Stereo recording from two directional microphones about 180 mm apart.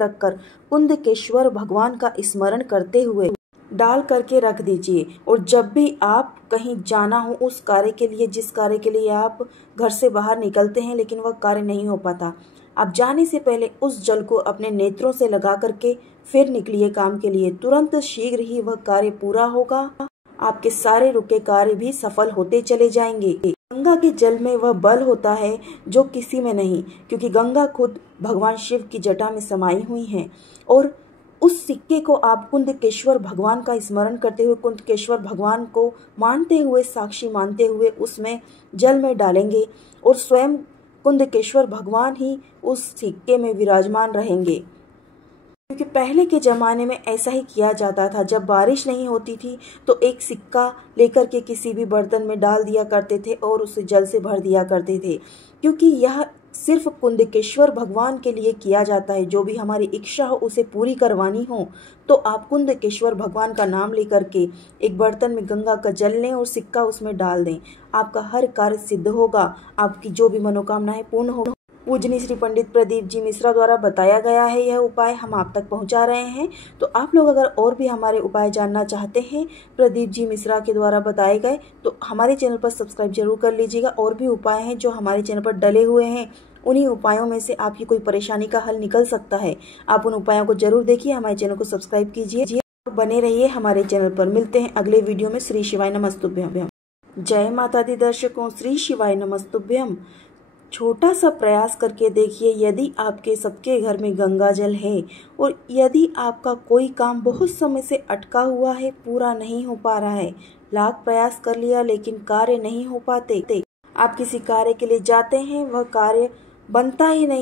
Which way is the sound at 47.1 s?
35° left (ahead or behind).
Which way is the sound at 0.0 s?
25° left (ahead or behind).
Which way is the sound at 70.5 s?
30° left (ahead or behind).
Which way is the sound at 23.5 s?
35° left (ahead or behind).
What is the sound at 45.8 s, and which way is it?
A woman's voice, 35° left (ahead or behind).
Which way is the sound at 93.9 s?
30° left (ahead or behind).